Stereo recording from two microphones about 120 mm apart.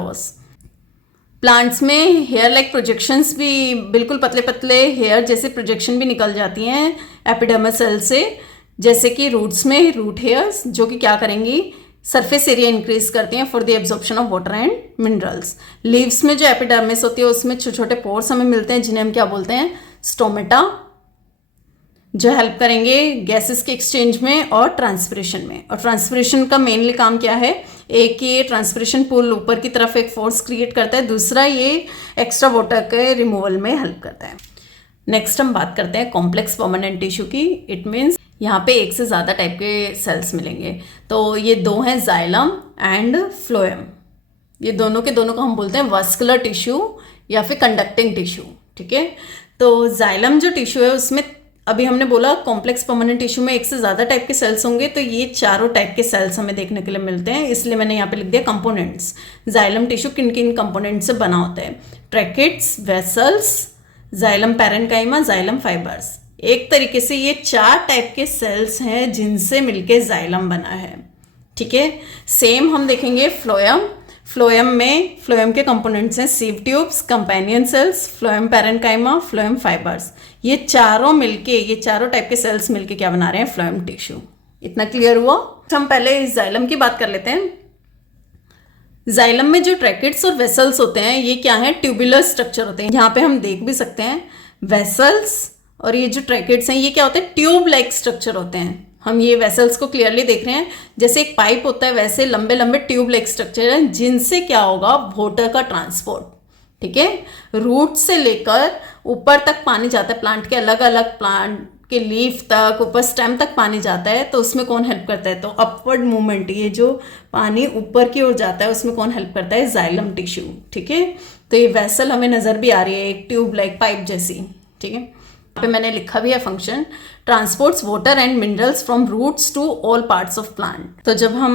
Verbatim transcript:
Plants में hair like projections भी, बिल्कुल पतले पतले हेयर जैसे प्रोजेक्शन भी निकल जाती हैं एपिडर्मल सेल से, जैसे कि रूट्स में रूट हेयर्स, जो कि क्या करेंगी, सरफेस एरिया इंक्रीज करती हैं for the absorption of water and minerals. Leaves में जो एपिडर्मिस होती है उसमें छोटे छोटे पोर्स हमें मिलते हैं जिन्हें हम क्या बोलते हैं, स्टोमेटा, जो हेल्प करेंगे गैसेस के एक्सचेंज में और ट्रांसपिरेशन में। और ट्रांसपिरेशन का मेनली काम क्या है, एक ये ट्रांसपिरेशन पुल ऊपर की तरफ एक फोर्स क्रिएट करता है, दूसरा ये एक्स्ट्रा वाटर के रिमूवल में हेल्प करता है। नेक्स्ट हम बात करते हैं कॉम्प्लेक्स परमानेंट टिश्यू की। इट मीन्स यहाँ पे एक से ज़्यादा टाइप के सेल्स मिलेंगे। तो ये दो हैं, जाइलम एंड फ्लोएम। ये दोनों के दोनों को हम बोलते हैं वास्कुलर टिश्यू या फिर कंडक्टिंग टिश्यू, ठीक है। तो जाइलम जो टिश्यू है उसमें अभी हमने बोला कॉम्प्लेक्स परमानेंट टिश्यू में एक से ज़्यादा टाइप के सेल्स होंगे, तो ये चारों टाइप के सेल्स हमें देखने के लिए मिलते हैं, इसलिए मैंने यहाँ पे लिख दिया कंपोनेंट्स। जाइलम टिश्यू किन किन कंपोनेंट से बना होता है, tracheids, vessels, xylem parenchyma, xylem fibres. एक तरीके से ये चार टाइप के सेल्स हैं जिनसे मिलके जाइलम बना है, ठीक है। सेम हम देखेंगे फ्लोएम। फ्लोएम में फ्लोएम के कंपोनेंट्स हैं sieve tubes, companion cells, phloem parenchyma, phloem fibres. ये चारों मिलके, ये चारों टाइप के सेल्स मिलके क्या बना रहे हैं, फ्लोएम टिश्यू। इतना क्लियर हुआ। हम पहले जाइलम की बात कर लेते हैं। जाइलम में जो ट्रैकेट्स और वेसल्स होते हैं ये क्या है, ट्यूबुलर स्ट्रक्चर होते हैं। यहाँ पे हम देख भी सकते हैं वेसल्स और ये जो ट्रैकेट्स हैं ये क्या होते हैं, ट्यूब लाइक स्ट्रक्चर होते हैं। हम ये वेसल्स को क्लियरली देख रहे हैं, जैसे एक पाइप होता है वैसे लंबे लंबे ट्यूब लाइक स्ट्रक्चर हैं जिनसे क्या होगा, वाटर का ट्रांसपोर्ट, ठीक है। रूट से लेकर ऊपर तक पानी जाता है, प्लांट के अलग अलग प्लांट के लीफ तक, ऊपर स्टेम तक पानी जाता है, तो उसमें कौन हेल्प करता है, तो अपवर्ड मूवमेंट, ये जो पानी ऊपर की ओर जाता है उसमें कौन हेल्प करता है, जाइलम टिश्यू, ठीक है। तो ये वेसल हमें नजर भी आ रही है एक ट्यूब लाइक पाइप जैसी, ठीक है। पे मैंने लिखा भी है function, transports water and minerals from roots to all parts of plant. तो जब हम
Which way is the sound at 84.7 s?
30° left (ahead or behind).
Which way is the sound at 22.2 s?
45° left (ahead or behind).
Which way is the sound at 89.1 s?
50° left (ahead or behind).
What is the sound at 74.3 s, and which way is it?
A woman's voice, 45° left (ahead or behind).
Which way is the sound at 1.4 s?
45° left (ahead or behind).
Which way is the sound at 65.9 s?
50° left (ahead or behind).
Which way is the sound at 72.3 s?
40° left (ahead or behind).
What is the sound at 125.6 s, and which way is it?
A woman's voice, 35° left (ahead or behind).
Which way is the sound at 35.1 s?
45° left (ahead or behind).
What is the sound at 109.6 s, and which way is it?
A woman's voice, 45° left (ahead or behind).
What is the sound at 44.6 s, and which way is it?
A woman's voice, 40° left (ahead or behind).